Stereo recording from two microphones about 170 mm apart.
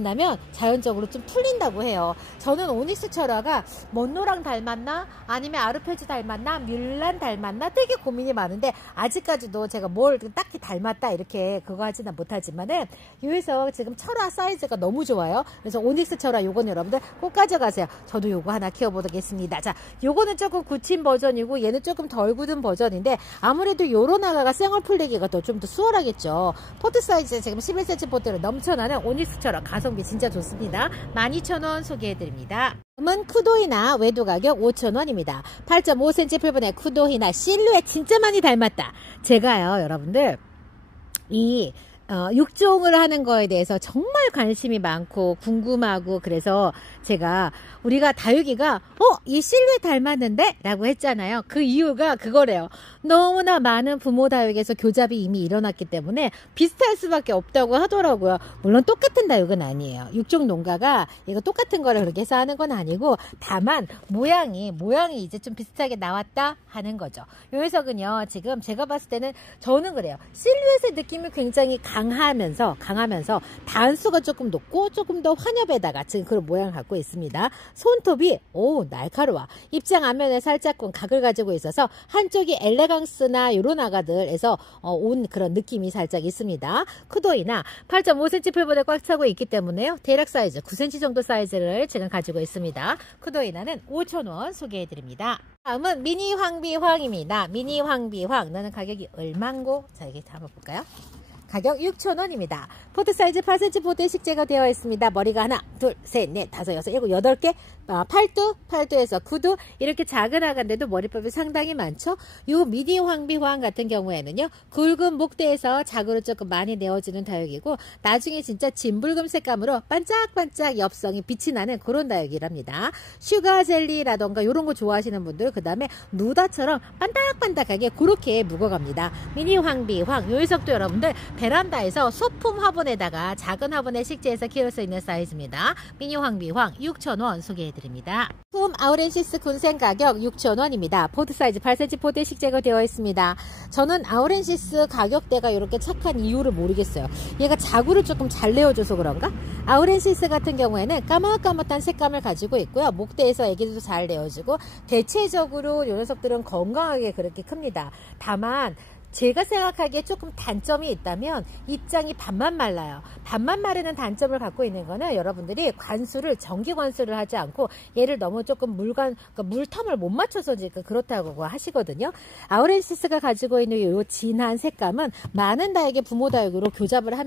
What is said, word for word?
나면 자연적으로 좀 풀린다고 해요. 저는 오닉스 철화가 먼노랑 닮았나 아니면 아르페지 닮았나 뮬란 닮았나 되게 고민이 많은데 아직까지도 제가 뭘 딱히 닮았다 이렇게 그거 하지는 못하지만은 여기서 지금 철화 사이즈가 너무 좋아요. 그래서 오닉스 철화 요거는 여러분들 꼭 가져가세요. 저도 요거 하나 키워보겠습니다. 자, 요거는 조금 굳힌 버전이고 얘는 조금 덜 굳은 버전인데 아무래도 요런 하나가 생얼 풀리기가 더 좀 더 수월하겠죠. 포트 사이즈 지금 십일 센티미터 포트로 넘쳐나는 오닉스 철화 가성비 진짜 좋습니다. 만 이천 원 소개해드립니다. 다음은 쿠도히나 외도 가격 오천 원입니다. 팔 점 오 센티미터 필분의 쿠도히나 실루엣 진짜 많이 닮았다. 제가요 여러분들 이 어, 육종을 하는 거에 대해서 정말 관심이 많고 궁금하고 그래서 제가 우리가 다육이가 어? 이 실루엣 닮았는데? 라고 했잖아요. 그 이유가 그거래요. 너무나 많은 부모 다육에서 교잡이 이미 일어났기 때문에 비슷할 수밖에 없다고 하더라고요. 물론 똑같은 다육은 아니에요. 육종 농가가 이거 똑같은 거를 그렇게 해서 하는 건 아니고 다만 모양이 모양이 이제 좀 비슷하게 나왔다 하는 거죠. 요 녀석은요 지금 제가 봤을 때는 저는 그래요. 실루엣의 느낌이 굉장히 강하면서 강하면서 단수가 조금 높고 조금 더 환엽에다가 지금 그런 모양을 갖고 있습니다. 손톱이 오 날카로워. 입장 앞면에 살짝끔 각을 가지고 있어서 한쪽이 엘레강스나 요런 아가들에서 어, 온 그런 느낌이 살짝 있습니다. 쿠도히나 팔 점 오 센티미터 필분에 꽉 차고 있기 때문에요. 대략 사이즈 구 센티미터 정도 사이즈를 지금 가지고 있습니다. 쿠도히나는 오천 원 소개해드립니다. 다음은 미니 황비황입니다. 미니 황비황 너는 가격이 얼만고? 자 여기 한번 볼까요? 가격 육천 원입니다. 포트 사이즈 팔 센티미터 포트에 식재가 되어 있습니다. 머리가 하나, 둘, 셋, 넷, 다섯, 여섯, 일곱, 여덟 개, 어, 팔두, 팔두에서 구두 이렇게 작은 아가인데도 머리법이 상당히 많죠. 요 미니 황비황 같은 경우에는요. 굵은 목대에서 자구로 조금 많이 내어지는 다육이고 나중에 진짜 진붉은 색감으로 반짝반짝 엽성이 빛이 나는 그런 다육이랍니다. 슈가 젤리라던가 이런 거 좋아하시는 분들 그 다음에 누다처럼 반딱반딱하게 그렇게 묵어갑니다. 미니 황비황 요 녀석도 여러분들 베란다에서 소품 화분에다가 작은 화분에 식재해서 키울 수 있는 사이즈입니다. 미니 황비황 육천 원 소개해드립니다. 품 아우렌시스 군생 가격 육천 원입니다. 포트 사이즈 팔 센티미터 포트에 식재가 되어 있습니다. 저는 아우렌시스 가격대가 이렇게 착한 이유를 모르겠어요. 얘가 자구를 조금 잘 내어줘서 그런가? 아우렌시스 같은 경우에는 까맣까맣한 색감을 가지고 있고요. 목대에서 애기들도 잘 내어주고 대체적으로 이 녀석들은 건강하게 그렇게 큽니다. 다만 제가 생각하기에 조금 단점이 있다면 입장이 반만 말라요. 반만 마르는 단점을 갖고 있는 거는 여러분들이 관수를 정기 관수를 하지 않고 얘를 너무 조금 물관 그러니까 물텀을 못 맞춰서 그렇다고 하시거든요. 아우렌시스가 가지고 있는 이 진한 색감은 많은 다육의 부모 다육으로 교잡을 하는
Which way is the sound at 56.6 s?
Centre (ahead or behind).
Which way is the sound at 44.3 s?
10° left (ahead or behind).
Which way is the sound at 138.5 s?
20° left (ahead or behind).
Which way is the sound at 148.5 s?
15° left (ahead or behind).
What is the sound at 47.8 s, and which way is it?
A woman's voice, 5° left (ahead or behind).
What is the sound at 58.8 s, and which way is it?
Speech, 25° left (ahead or behind).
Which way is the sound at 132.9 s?
Centre (ahead or behind).